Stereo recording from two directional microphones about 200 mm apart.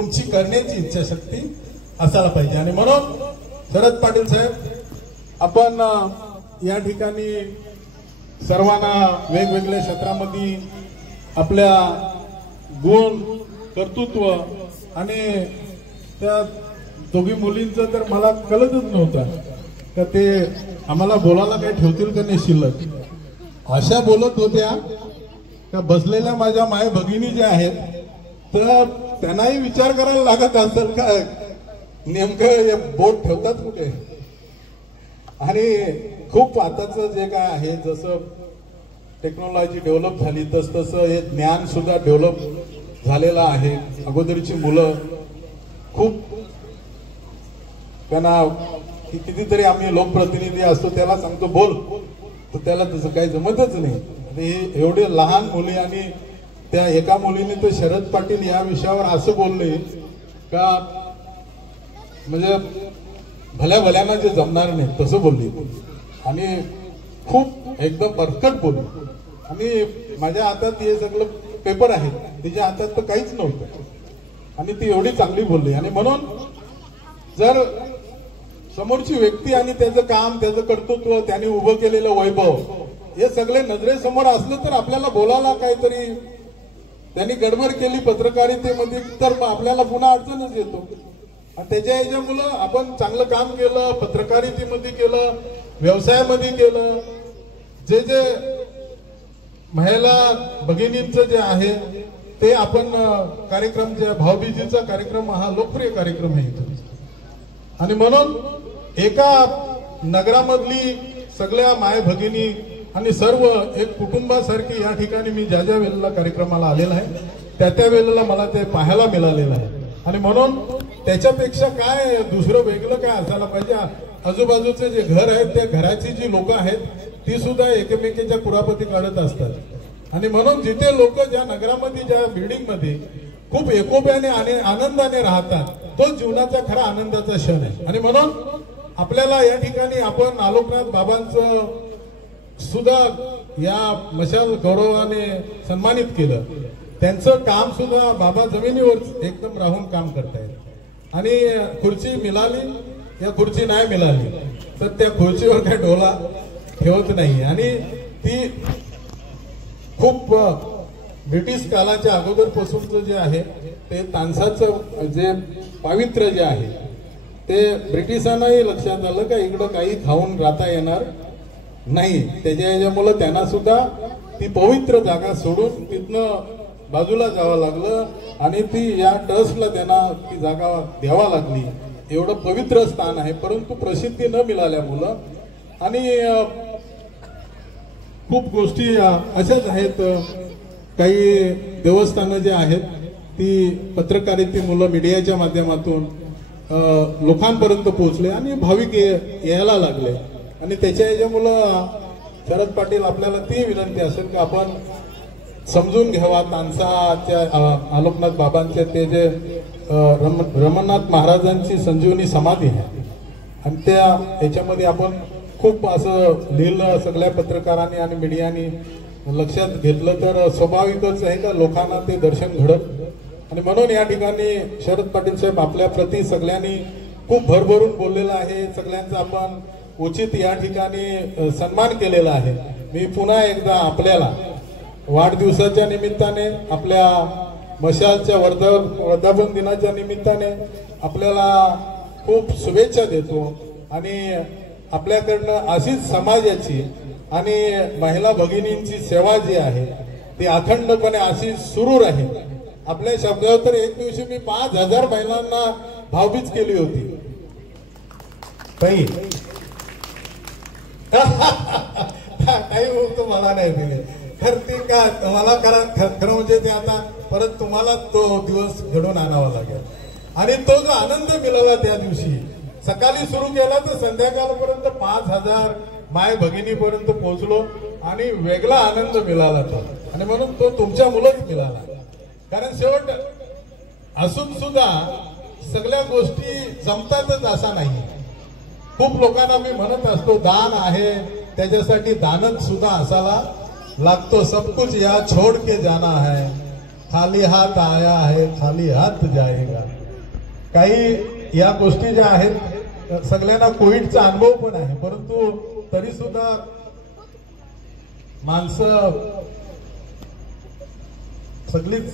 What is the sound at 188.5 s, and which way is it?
A man's voice, 55° left (ahead or behind).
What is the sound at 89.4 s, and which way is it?
A man's voice, 50° left (ahead or behind).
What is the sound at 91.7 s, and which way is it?
A man's voice, 50° left (ahead or behind).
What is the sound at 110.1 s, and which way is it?
A man's voice, 45° left (ahead or behind).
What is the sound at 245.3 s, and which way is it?
A man's voice, 55° left (ahead or behind).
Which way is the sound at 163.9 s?
55° left (ahead or behind).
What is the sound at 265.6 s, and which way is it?
Music, 50° left (ahead or behind).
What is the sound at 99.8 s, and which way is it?
A man's voice, 45° left (ahead or behind).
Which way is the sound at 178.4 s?
55° left (ahead or behind).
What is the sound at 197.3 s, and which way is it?
A man's voice, 55° left (ahead or behind).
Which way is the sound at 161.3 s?
50° left (ahead or behind).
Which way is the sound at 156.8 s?
55° left (ahead or behind).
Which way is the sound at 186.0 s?
55° left (ahead or behind).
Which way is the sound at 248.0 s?
55° left (ahead or behind).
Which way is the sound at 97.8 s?
50° left (ahead or behind).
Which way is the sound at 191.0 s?
55° left (ahead or behind).